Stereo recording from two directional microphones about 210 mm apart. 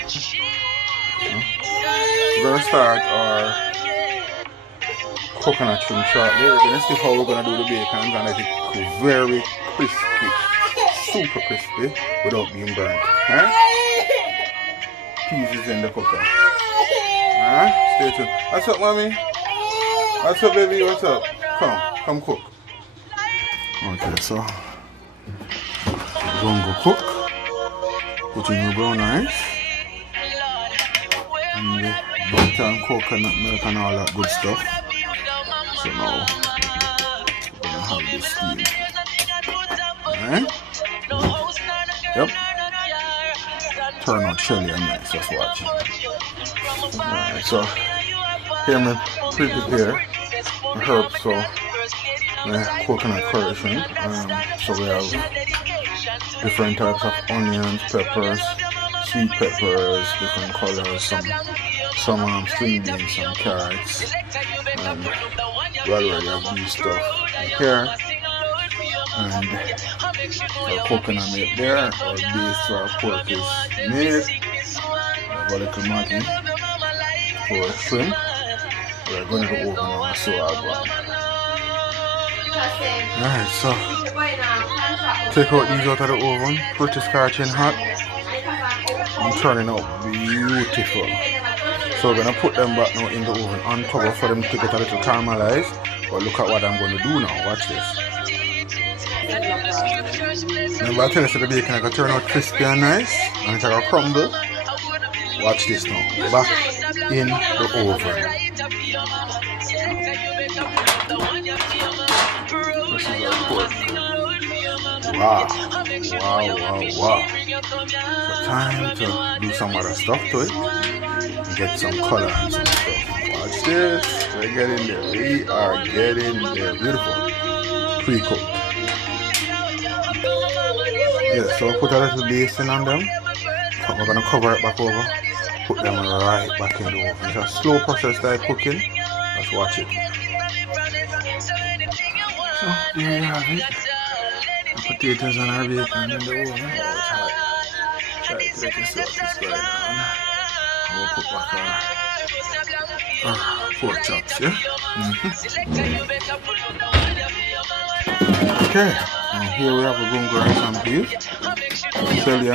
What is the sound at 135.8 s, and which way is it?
Speech, 20° right (ahead or behind).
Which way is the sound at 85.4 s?
10° right (ahead or behind).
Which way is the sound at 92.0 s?
15° right (ahead or behind).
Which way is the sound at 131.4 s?
20° right (ahead or behind).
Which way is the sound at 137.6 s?
20° right (ahead or behind).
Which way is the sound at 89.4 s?
10° right (ahead or behind).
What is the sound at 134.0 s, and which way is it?
Speech, 15° right (ahead or behind).